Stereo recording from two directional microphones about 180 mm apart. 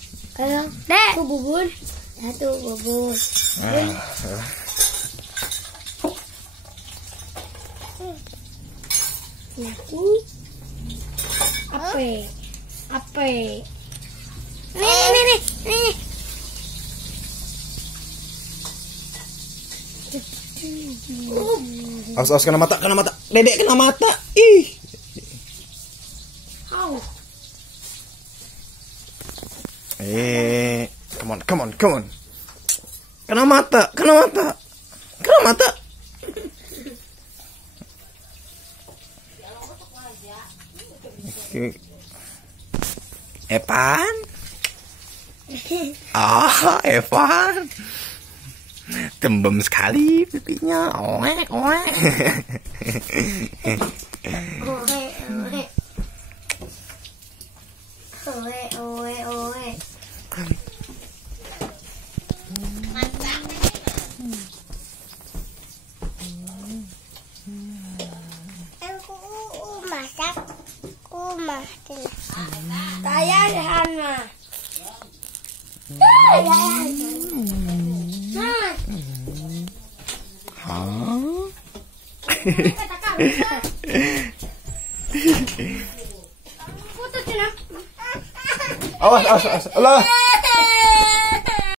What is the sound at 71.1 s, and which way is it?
Babbling, 5° left (ahead or behind).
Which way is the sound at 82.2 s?
10° left (ahead or behind).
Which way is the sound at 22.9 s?
40° left (ahead or behind).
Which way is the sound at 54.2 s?
5° left (ahead or behind).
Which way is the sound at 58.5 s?
15° left (ahead or behind).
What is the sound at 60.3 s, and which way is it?
Speech, 15° left (ahead or behind).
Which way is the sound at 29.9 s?
Centre (ahead or behind).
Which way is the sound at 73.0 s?
40° right (ahead or behind).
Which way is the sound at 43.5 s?
10° right (ahead or behind).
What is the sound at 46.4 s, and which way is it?
Speech, centre (ahead or behind).